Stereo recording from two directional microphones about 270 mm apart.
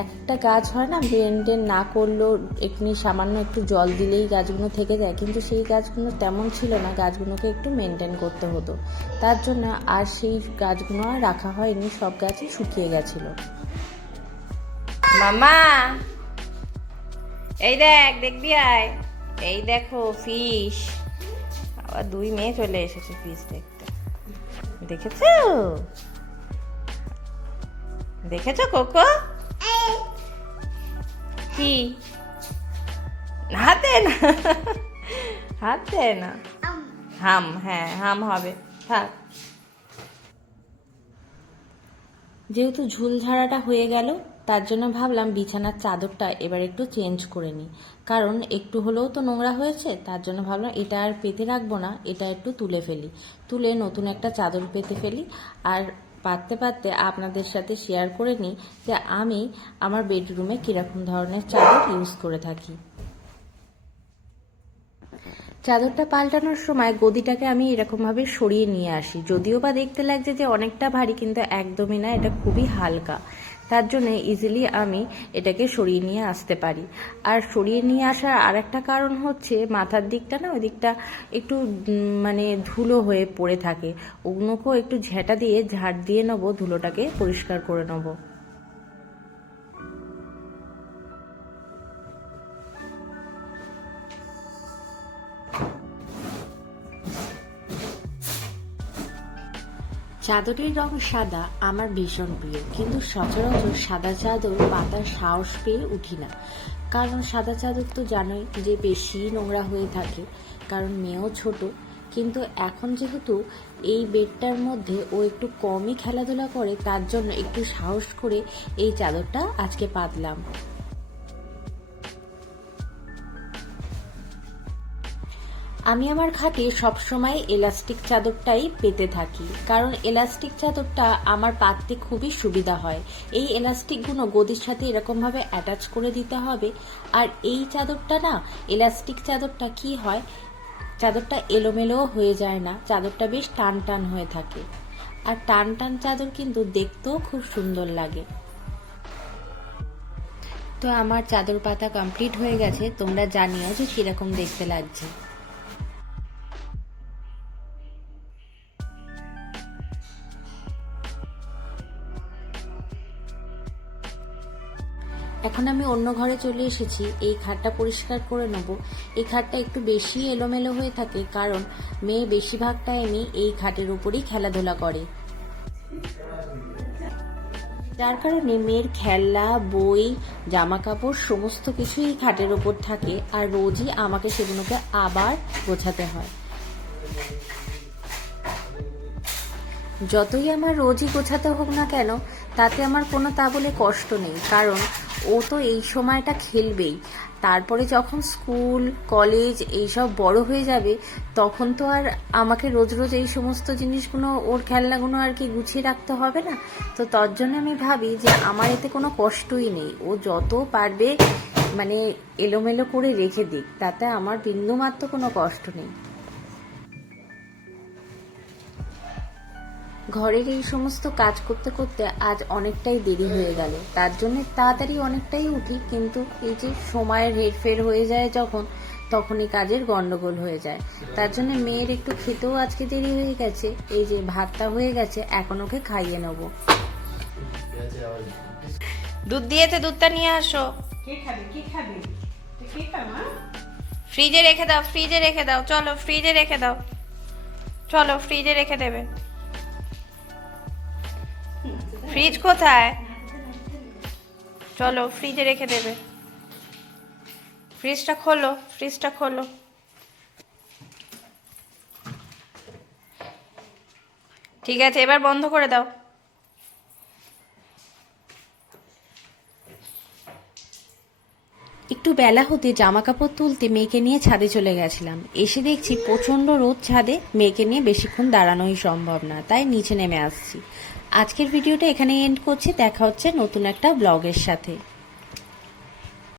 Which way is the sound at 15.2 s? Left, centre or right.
Centre.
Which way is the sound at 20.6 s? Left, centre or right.
Left.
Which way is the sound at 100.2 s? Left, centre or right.
Left.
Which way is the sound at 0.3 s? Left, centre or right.
Centre.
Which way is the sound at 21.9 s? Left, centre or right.
Centre.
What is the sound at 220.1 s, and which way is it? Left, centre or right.
A woman's voice, centre.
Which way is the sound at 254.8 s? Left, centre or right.
Centre.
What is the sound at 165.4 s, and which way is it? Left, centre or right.
A woman's voice, centre.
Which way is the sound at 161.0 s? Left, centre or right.
Centre.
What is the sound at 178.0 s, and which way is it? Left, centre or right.
Speech, left.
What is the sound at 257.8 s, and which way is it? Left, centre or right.
A woman's voice, centre.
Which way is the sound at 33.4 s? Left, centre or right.
Centre.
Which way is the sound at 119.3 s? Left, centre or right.
Centre.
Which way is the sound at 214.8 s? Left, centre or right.
Centre.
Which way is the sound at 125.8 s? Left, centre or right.
Left.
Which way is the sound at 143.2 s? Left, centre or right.
Left.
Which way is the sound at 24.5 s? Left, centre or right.
Centre.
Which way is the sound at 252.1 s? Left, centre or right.
Centre.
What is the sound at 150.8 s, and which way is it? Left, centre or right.
A woman's voice, left.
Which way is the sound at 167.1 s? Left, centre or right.
Centre.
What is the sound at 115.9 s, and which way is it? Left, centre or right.
A woman's voice, centre.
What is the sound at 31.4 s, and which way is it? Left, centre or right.
Music, centre.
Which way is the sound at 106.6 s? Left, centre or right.
Left.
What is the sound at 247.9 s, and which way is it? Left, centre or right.
A woman's voice, centre.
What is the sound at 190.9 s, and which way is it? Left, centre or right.
A woman's voice, centre.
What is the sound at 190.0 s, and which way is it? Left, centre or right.
Speech, centre.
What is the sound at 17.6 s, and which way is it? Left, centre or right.
A woman's voice, centre.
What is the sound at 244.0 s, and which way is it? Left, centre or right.
A woman's voice, centre.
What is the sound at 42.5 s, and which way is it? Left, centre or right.
Speech, left.